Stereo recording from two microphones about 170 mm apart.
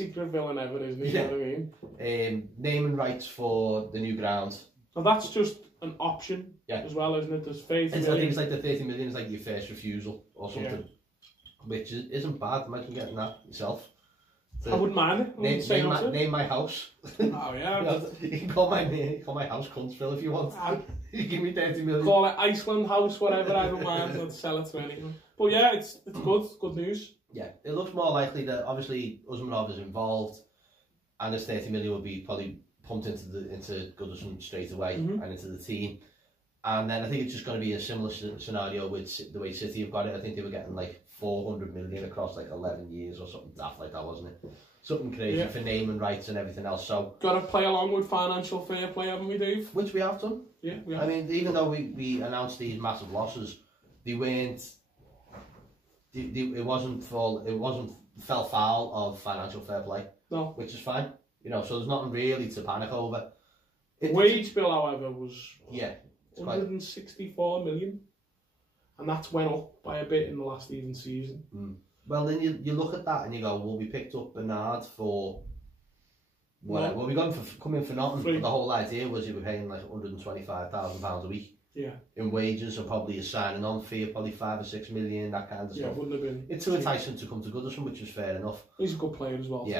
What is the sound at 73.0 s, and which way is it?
Speech, 15° right (ahead or behind).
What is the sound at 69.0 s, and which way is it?
Speech, 20° left (ahead or behind).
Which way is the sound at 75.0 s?
20° right (ahead or behind).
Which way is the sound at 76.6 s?
15° right (ahead or behind).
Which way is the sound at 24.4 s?
20° left (ahead or behind).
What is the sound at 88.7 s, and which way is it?
Speech, 20° left (ahead or behind).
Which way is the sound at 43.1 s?
15° right (ahead or behind).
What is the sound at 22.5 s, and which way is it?
Speech, 20° left (ahead or behind).